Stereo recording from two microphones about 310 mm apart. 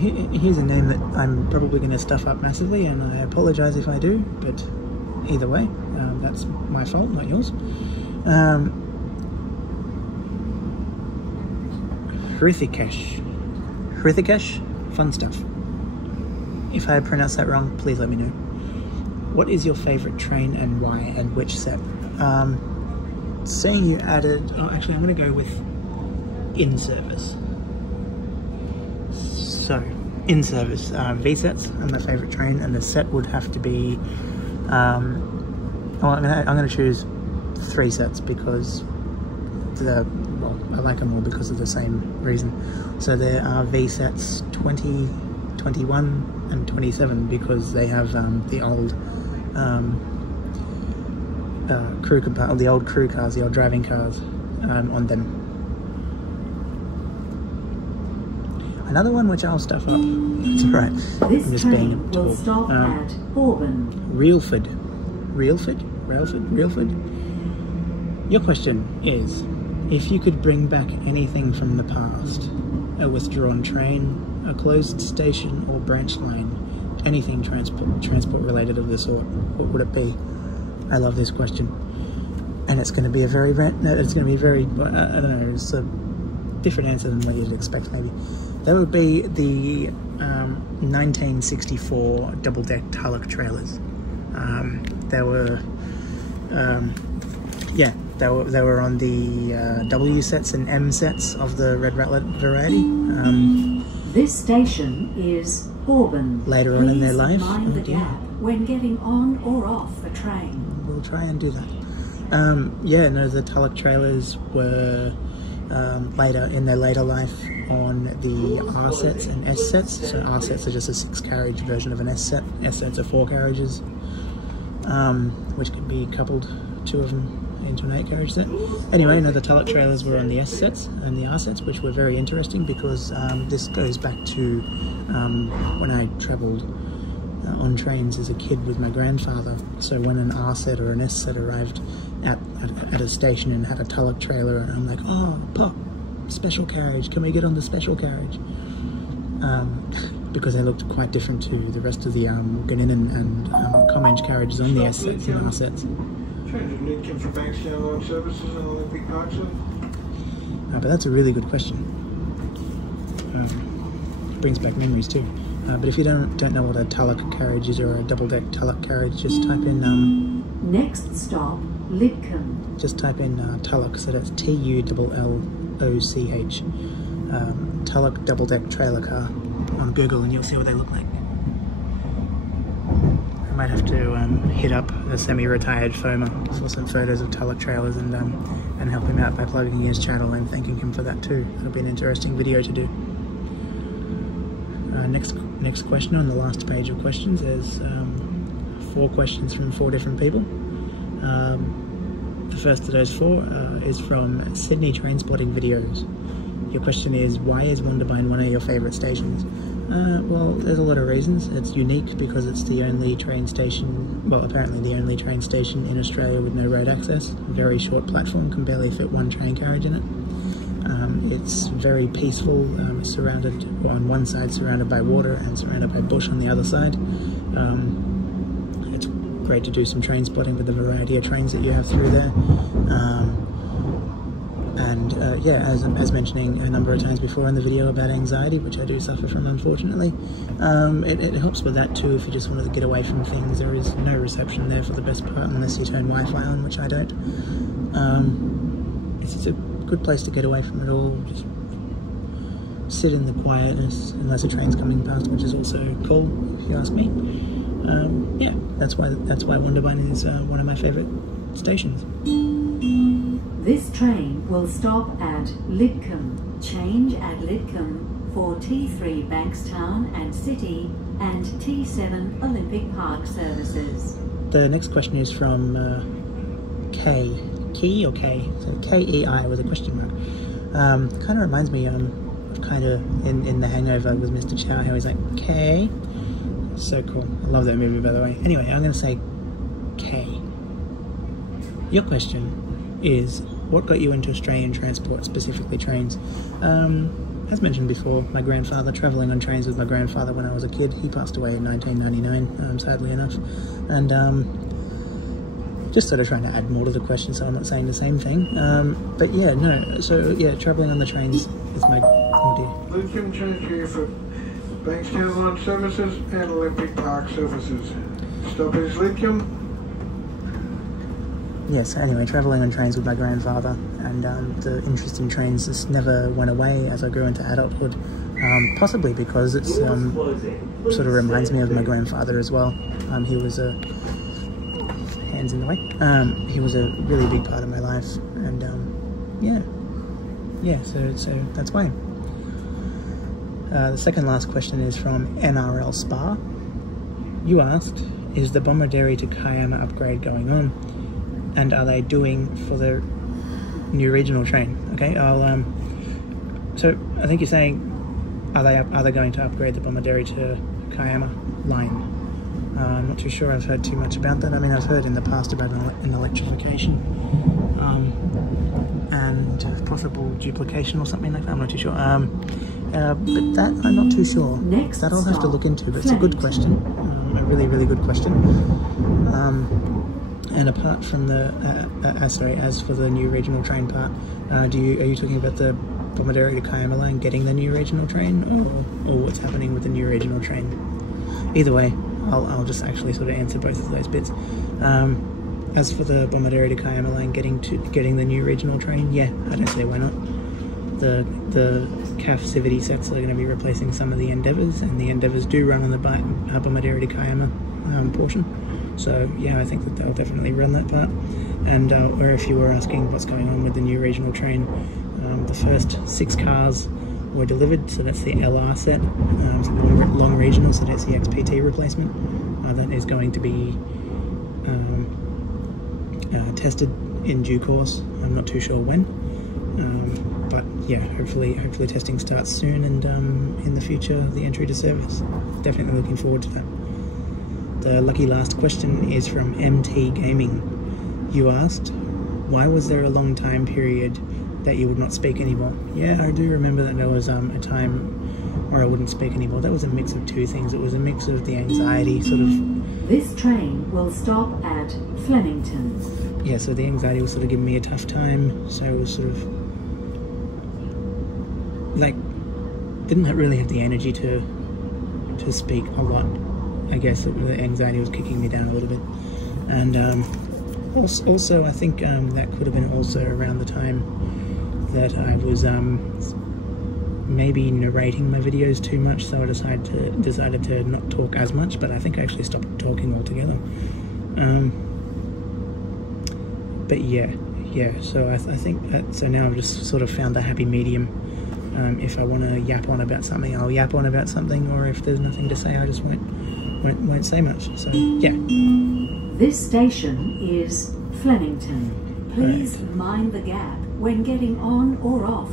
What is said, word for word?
Here's a name that I'm probably going to stuff up massively, and I apologise if I do, but either way, um, that's my fault, not yours. Um, Hrithikesh. Hrithikesh? Fun stuff. If I pronounced that wrong, please let me know. What is your favourite train and why, and which set? Um, seeing you added... Oh, actually, I'm going to go with in-service. So, in-service. Uh, V-sets are my favourite train, and the set would have to be... Um, well, I'm going to I'm going to choose three sets because the... Well, I like them all because of the same reason. So there are V-sets twenty, twenty-one and twenty-seven because they have um, the old um, uh, crew compa the old crew cars, the old driving cars um, on them. Another one which I'll stuff up. It's alright. I'm just being a tool. Stop um, at Auburn. Reelford. Reelford? Railford? Reelford? Your question is, if you could bring back anything from the past, a withdrawn train, a closed station or branch line, anything transport transport related of the sort, what would it be? I love this question, and it's going to be a very it's going to be very I don't know, it's a different answer than what you'd expect. Maybe that would be the um, nineteen sixty-four double-deck Tulloch trailers. Um, they were um, yeah. They were, they were on the uh, W sets and M sets of the Red Rattler variety. Um, this station is Auburn. Later on Please in their life. Mind oh, the gap when getting on or off the train. We'll try and do that. Um, yeah, no, the Tulloch trailers were um, later in their later life on the R sets and S sets. So R sets are just a six carriage version of an S set. S sets are four carriages, um, which could be coupled, two of them, into an eight carriage set. Anyway, no, the Tulloch trailers were on the S sets and the R sets, which were very interesting because um, this goes back to um, when I travelled uh, on trains as a kid with my grandfather. So when an R set or an S set arrived at, at, at a station and had a Tulloch trailer, and I'm like, oh, Pop, special carriage, can we get on the special carriage? Um, because they looked quite different to the rest of the um, Glenannon and um, Comminge carriages on the S sets and R sets. For Bankstown services and Olympic Park stuff? Uh, but that's a really good question. Um, it brings back memories too. Uh, but if you don't don't know what a Tulloch carriage is or a double-deck Tulloch carriage, just type in... Um, Next stop, Lidcombe. Just type in uh, Tulloch, so that's T U L L O C H. Um, Tulloch double-deck trailer car on Google, and you'll see what they look like. I might have to um, hit up a semi-retired Foma for some photos of Tulloch trailers and um, and help him out by plugging his channel and thanking him for that too. That'll be an interesting video to do. Uh, next next question on the last page of questions is um, four questions from four different people. Um, the first of those four uh, is from Sydney Trainspotting Videos. Your question is, why is Wondabyne one of your favourite stations? Uh, well, there's a lot of reasons. It's unique because it's the only train station, well, apparently the only train station in Australia with no road access. Very short platform, can barely fit one train carriage in it. Um, it's very peaceful, um, surrounded, well, on one side surrounded by water and surrounded by bush on the other side. Um, it's great to do some train spotting with the variety of trains that you have through there. Um, And uh, yeah, as, as mentioning a number of times before in the video about anxiety, which I do suffer from unfortunately, um, it, it helps with that too if you just wanted to get away from things. There is no reception there for the best part unless you turn Wi-Fi on, which I don't. Um, it's, it's a good place to get away from it all, just sit in the quietness unless a train's coming past, which is also cool if you ask me. Um, yeah, that's why, that's why Wondabyne is uh, one of my favourite stations. This train will stop at Lidcombe. Change at Lidcombe for T three Bankstown and City and T seven Olympic Park services. The next question is from uh, K. Key or K? So K E I with a question mark. Um, kind of reminds me um, of kind of in, in The Hangover with Mister Chow, how he's like, K. So cool. I love that movie, by the way. Anyway, I'm going to say K. Your question is, what got you into Australian transport, specifically trains? Um, as mentioned before, my grandfather, travelling on trains with my grandfather when I was a kid. He passed away in nineteen ninety-nine, um, sadly enough. And um, just sort of trying to add more to the question, so I'm not saying the same thing. Um, but yeah, no, so yeah, travelling on the trains is my... Oh dear. Lidcombe transfer for Bankstown launch services and Olympic Park services. Stoppage Lidcombe. Yes, anyway, travelling on trains with my grandfather, and um, the interest in trains just never went away as I grew into adulthood, um, possibly because it's um, sort of reminds me of my grandfather as well. Um, he was a... hands in the way. Um, he was a really big part of my life, and um, yeah, yeah, so, so that's why. Uh, the second last question is from N R L Spa. You asked, is the Bomaderry to Kiama upgrade going on? And are they doing for the new regional train? Okay, I'll, um, so I think you're saying, are they, are they going to upgrade the Bomaderry to Kiama line? Uh, I'm not too sure I've heard too much about that. I mean, I've heard in the past about an electrification um, and possible duplication or something like that. I'm not too sure. Um, uh, but that, I'm not too sure. Next that I'll have to look into, but it's a good question. Um, a really, really good question. Um, and apart from the, uh, uh, sorry, as for the new regional train part, uh, do you, are you talking about the Bomaderry to Kiama line getting the new regional train, or, or what's happening with the new regional train? Either way, I'll, I'll just actually sort of answer both of those bits. Um, as for the Bomaderry to Kiama line getting to getting the new regional train, yeah, I don't see why not. The the C A F Civity sets are going to be replacing some of the Endeavours, and the Endeavours do run on the uh, Bomaderry to Kiama um, portion. So yeah, I think that they'll definitely run that part. And uh, or if you were asking what's going on with the new regional train, um, the first six cars were delivered, so that's the L R set, um, it's long, long regional, so that's the X P T replacement. Uh, that is going to be um, uh, tested in due course. I'm not too sure when, um, but yeah, hopefully, hopefully testing starts soon, and um, in the future, the entry to service. Definitely looking forward to that. The lucky last question is from M T Gaming. You asked, why was there a long time period that you would not speak anymore? Yeah, I do remember that there was um, a time where I wouldn't speak anymore. That was a mix of two things. It was a mix of the anxiety, sort of... This train will stop at Flemington. Yeah, so the anxiety was sort of giving me a tough time, so it was sort of... like, didn't really have the energy to to speak a lot. I guess it, the anxiety was kicking me down a little bit. And um, also, also, I think um, that could have been also around the time that I was um, maybe narrating my videos too much, so I decided to decided to not talk as much, but I think I actually stopped talking altogether. Um, but yeah, yeah, so I, th I think that, so now I've just sort of found the happy medium. Um, if I want to yap on about something, I'll yap on about something, or if there's nothing to say, I just won't, won't, won't say much, so yeah. This station is Flemington. Please right. mind the gap when getting on or off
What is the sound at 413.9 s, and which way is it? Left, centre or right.
Speech, left.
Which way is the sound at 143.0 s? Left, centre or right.
Centre.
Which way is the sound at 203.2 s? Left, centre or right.
Left.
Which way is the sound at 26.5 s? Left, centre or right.
Centre.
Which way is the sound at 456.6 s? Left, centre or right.
Centre.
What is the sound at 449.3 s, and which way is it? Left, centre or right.
Speech, centre.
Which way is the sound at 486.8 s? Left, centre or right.
Centre.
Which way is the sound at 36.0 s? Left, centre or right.
Centre.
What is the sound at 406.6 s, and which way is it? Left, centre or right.
Speech, centre.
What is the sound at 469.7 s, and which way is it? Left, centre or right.
Speech, centre.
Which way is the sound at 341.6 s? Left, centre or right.
Centre.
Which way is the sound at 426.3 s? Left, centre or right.
Left.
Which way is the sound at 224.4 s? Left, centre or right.
Centre.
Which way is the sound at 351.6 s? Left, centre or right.
Centre.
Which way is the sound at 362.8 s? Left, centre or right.
Left.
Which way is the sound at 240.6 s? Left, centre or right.
Centre.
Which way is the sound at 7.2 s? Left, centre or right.
Centre.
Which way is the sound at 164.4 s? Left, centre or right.
Centre.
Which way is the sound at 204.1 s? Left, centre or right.
Left.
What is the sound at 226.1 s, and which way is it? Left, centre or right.
Speech, centre.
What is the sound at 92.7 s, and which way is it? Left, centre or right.
Speech, centre.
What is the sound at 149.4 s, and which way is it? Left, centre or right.
Speech, centre.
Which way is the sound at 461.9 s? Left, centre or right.
Centre.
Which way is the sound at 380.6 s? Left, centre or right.
Centre.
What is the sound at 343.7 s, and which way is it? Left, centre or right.
Speech, centre.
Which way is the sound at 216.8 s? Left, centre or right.
Centre.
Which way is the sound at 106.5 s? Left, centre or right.
Centre.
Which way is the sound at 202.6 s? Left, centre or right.
Centre.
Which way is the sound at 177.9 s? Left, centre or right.
Centre.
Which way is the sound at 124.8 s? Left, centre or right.
Centre.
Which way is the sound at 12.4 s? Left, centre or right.
Centre.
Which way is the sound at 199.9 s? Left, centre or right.
Centre.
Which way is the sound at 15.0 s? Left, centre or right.
Centre.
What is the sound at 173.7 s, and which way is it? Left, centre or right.
Speech, centre.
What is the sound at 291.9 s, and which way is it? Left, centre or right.
A man's voice, centre.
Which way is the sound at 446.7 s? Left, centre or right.
Centre.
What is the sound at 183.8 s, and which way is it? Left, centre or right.
Speech, centre.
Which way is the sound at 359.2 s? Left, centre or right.
Centre.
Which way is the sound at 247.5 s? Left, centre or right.
Centre.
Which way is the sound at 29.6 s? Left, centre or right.
Centre.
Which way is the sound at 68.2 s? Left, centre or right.
Centre.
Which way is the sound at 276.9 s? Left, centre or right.
Centre.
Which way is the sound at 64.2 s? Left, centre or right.
Centre.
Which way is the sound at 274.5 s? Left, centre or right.
Centre.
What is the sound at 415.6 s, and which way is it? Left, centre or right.
Speech, left.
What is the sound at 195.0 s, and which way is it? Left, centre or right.
Speech, centre.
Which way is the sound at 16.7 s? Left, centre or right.
Centre.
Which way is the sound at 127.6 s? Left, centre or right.
Centre.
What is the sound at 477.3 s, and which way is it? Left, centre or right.
Speech, left.